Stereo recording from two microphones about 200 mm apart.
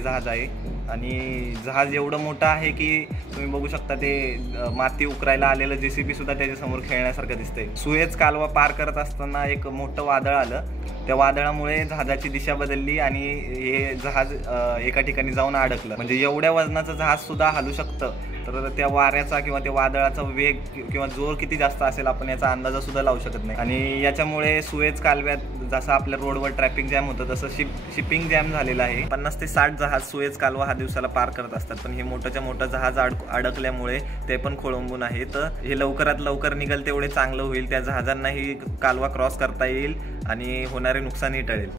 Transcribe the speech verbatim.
जहाज आहे आणि जहाज एवढं मोठं आहे की तुम्ही बघू शकता ते माती उकरायला आलेलं जेसीबी सुद्धा त्याच्यासमोर खेळण्यासारखं दिसतंय. सुएझ कालवा पार करत असताना एक मोठं वादळ आलं. त्या वादळामुळे जहाजाची दिशा बदलली आणि हे जहाज एका ठिकाणी जाऊन अडकलं. म्हणजे एवढ्या वजनाचं जहाज सुद्धा हलू शकतं. तर त्या वाऱ्याचा किंवा त्या वादळाचा वेग किंवा जोर किती जास्त असेल आपण याचा अंदाजा सुद्धा लावू शकत नाही. आणि याच्यामुळे सुएझ कालव्यात जसं आपल्या रोडवर ट्रॅफिक जॅम होतं तसं शिप शिपिंग जॅम झालेलं आहे. पन्नास ते साठ जहाज सुएझ कालवा हा दिवसाला पार करत असतात, पण हे मोठ्याच्या मोठं जहाज अड अडकल्यामुळे ते पण खोळंबून आहे. तर हे लवकरात लवकर निघेल तेवढे चांगलं होईल. त्या जहाजांनाही कालवा क्रॉस करता येईल आणि होणारे नुकसानही टळेल.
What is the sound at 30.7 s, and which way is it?
Speech, centre (ahead or behind).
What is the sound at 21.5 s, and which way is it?
Speech, 15° left (ahead or behind).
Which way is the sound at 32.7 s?
5° left (ahead or behind).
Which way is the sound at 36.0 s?
10° left (ahead or behind).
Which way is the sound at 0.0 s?
15° left (ahead or behind).